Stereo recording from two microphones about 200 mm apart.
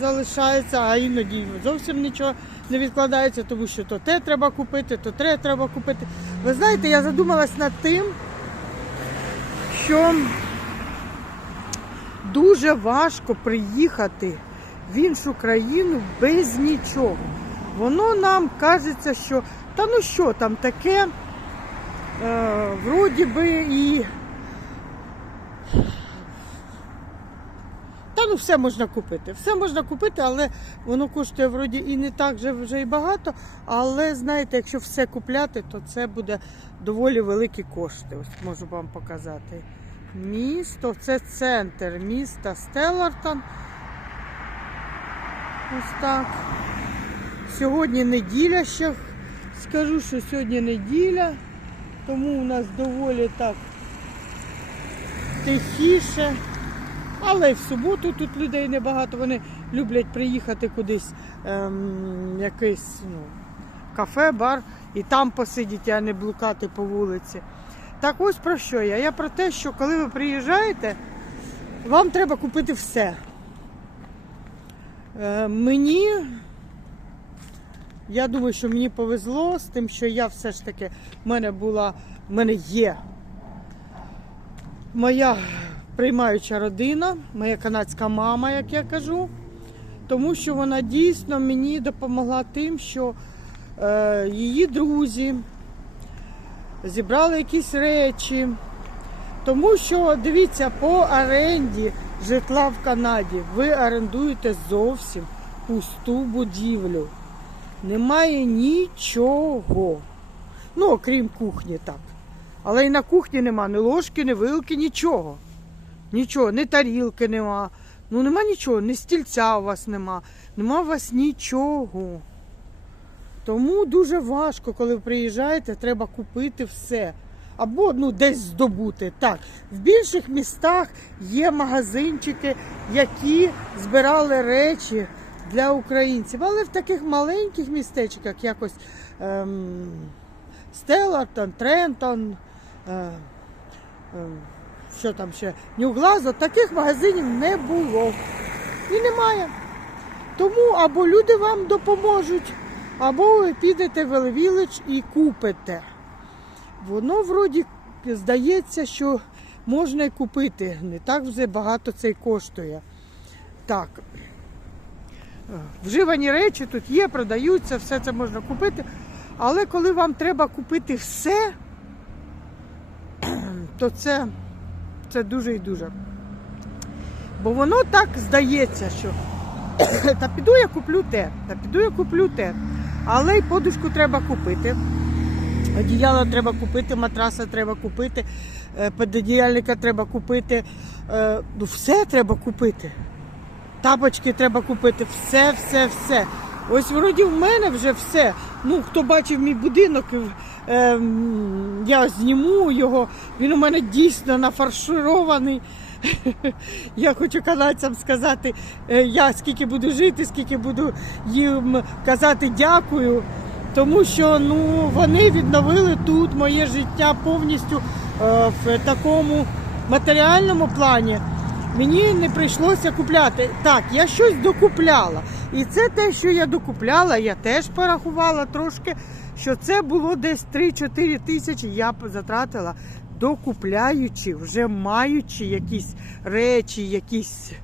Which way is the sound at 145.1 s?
25° right (ahead or behind).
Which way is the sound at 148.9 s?
20° right (ahead or behind).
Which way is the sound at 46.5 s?
40° left (ahead or behind).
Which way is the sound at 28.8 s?
25° right (ahead or behind).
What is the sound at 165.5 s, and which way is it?
Speech, centre (ahead or behind).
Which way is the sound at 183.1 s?
15° right (ahead or behind).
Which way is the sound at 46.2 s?
20° left (ahead or behind).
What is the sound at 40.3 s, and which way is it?
Speech, 15° right (ahead or behind).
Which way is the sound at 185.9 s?
20° right (ahead or behind).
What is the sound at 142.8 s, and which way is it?
Speech, 20° right (ahead or behind).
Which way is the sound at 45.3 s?
5° left (ahead or behind).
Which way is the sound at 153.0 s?
25° right (ahead or behind).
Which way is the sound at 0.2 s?
25° right (ahead or behind).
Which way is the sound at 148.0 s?
45° right (ahead or behind).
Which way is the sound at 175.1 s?
10° left (ahead or behind).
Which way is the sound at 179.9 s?
15° left (ahead or behind).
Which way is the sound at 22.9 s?
20° right (ahead or behind).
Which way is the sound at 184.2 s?
10° right (ahead or behind).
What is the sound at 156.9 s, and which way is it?
Speech, 25° right (ahead or behind).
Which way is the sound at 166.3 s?
10° left (ahead or behind).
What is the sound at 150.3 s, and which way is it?
Speech, 25° right (ahead or behind).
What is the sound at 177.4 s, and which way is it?
Speech, 5° left (ahead or behind).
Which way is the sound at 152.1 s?
60° right (ahead or behind).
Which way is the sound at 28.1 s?
25° right (ahead or behind).